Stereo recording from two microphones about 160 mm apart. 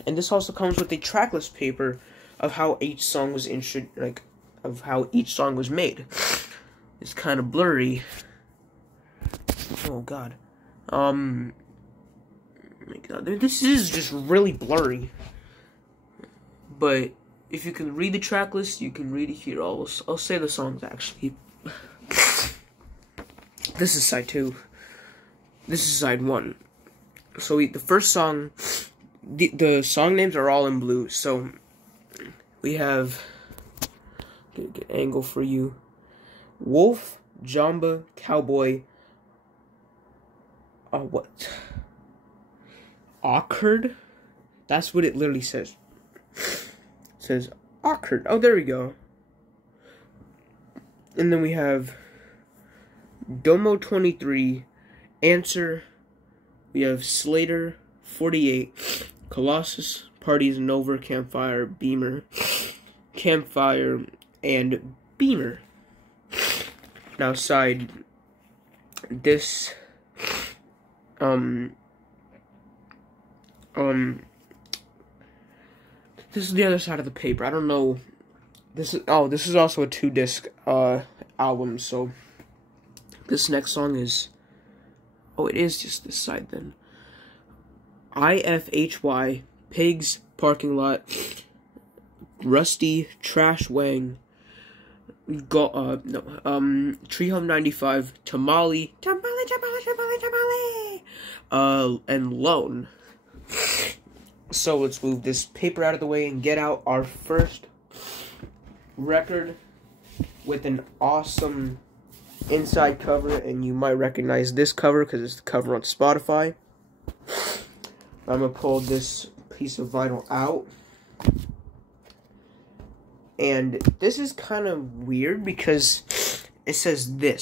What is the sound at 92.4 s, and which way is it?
Speech, 45° right (ahead or behind).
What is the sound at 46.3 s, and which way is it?
Sneeze, 20° right (ahead or behind).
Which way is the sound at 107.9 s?
40° right (ahead or behind).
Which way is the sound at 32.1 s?
35° right (ahead or behind).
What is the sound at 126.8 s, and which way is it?
Speech, centre (ahead or behind).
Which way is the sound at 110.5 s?
45° right (ahead or behind).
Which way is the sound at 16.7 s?
10° right (ahead or behind).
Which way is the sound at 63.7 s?
50° right (ahead or behind).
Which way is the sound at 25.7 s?
20° right (ahead or behind).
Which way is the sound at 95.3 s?
20° right (ahead or behind).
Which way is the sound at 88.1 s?
30° right (ahead or behind).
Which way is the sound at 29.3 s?
55° right (ahead or behind).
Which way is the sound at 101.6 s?
35° right (ahead or behind).